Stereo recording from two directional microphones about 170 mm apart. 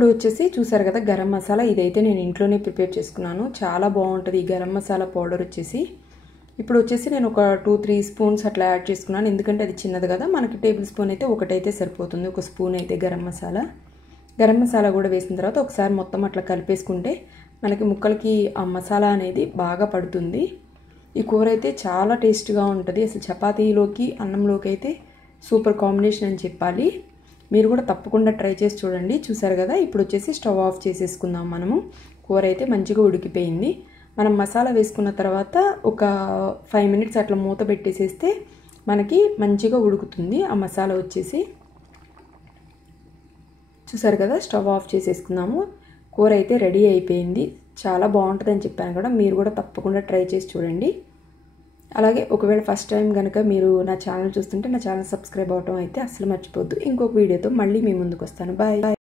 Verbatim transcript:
ఇప్పుడు వచ్చేసి చూసారు కదా గరం మసాలా, ఇదైతే నేను ఇంట్లోనే ప్రిపేర్ చేసుకున్నాను, చాలా బాగుంటుంది ఈ గరం మసాలా పౌడర్ వచ్చేసి. ఇప్పుడు వచ్చేసి నేను ఒక టూ త్రీ స్పూన్స్ అట్లా యాడ్ చేసుకున్నాను, ఎందుకంటే అది చిన్నది కదా, మనకి టేబుల్ స్పూన్ అయితే ఒకటైతే సరిపోతుంది, ఒక స్పూన్ అయితే గరం మసాలా. గరం మసాలా కూడా వేసిన తర్వాత ఒకసారి మొత్తం అట్లా కలిపేసుకుంటే మనకి ముక్కలకి ఆ మసాలా అనేది బాగా పడుతుంది. ఈ కూర అయితే చాలా టేస్ట్గా ఉంటుంది, అసలు చపాతీలోకి అన్నంలోకి అయితే సూపర్ కాంబినేషన్ అని చెప్పాలి. మీరు కూడా తప్పకుండా ట్రై చేసి చూడండి. చూసారు కదా, ఇప్పుడు వచ్చేసి స్టవ్ ఆఫ్ చేసేసుకుందాం మనము. కూర అయితే మంచిగా ఉడికిపోయింది. మనం మసాలా వేసుకున్న తర్వాత ఒక ఫైవ్ మినిట్స్ అట్లా మూత పెట్టేసేస్తే మనకి మంచిగా ఉడుకుతుంది ఆ మసాలా వచ్చేసి. చూసారు కదా, స్టవ్ ఆఫ్ చేసేసుకుందాము. కూర అయితే రెడీ అయిపోయింది, చాలా బాగుంటుందని చెప్పాను కదా, మీరు కూడా తప్పకుండా ట్రై చేసి చూడండి. అలాగే ఒకవేళ ఫస్ట్ టైం కనుక మీరు నా ఛానల్ చూస్తుంటే నా ఛానల్ సబ్స్క్రైబ్ అవటం అయితే అస్సలు మర్చిపోద్దు. ఇంకొక వీడియోతో మళ్ళీ మీ ముందుకు వస్తాను. బాయ్.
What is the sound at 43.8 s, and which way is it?
Speech, 15° left (ahead or behind).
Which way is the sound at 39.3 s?
15° left (ahead or behind).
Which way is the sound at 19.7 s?
15° left (ahead or behind).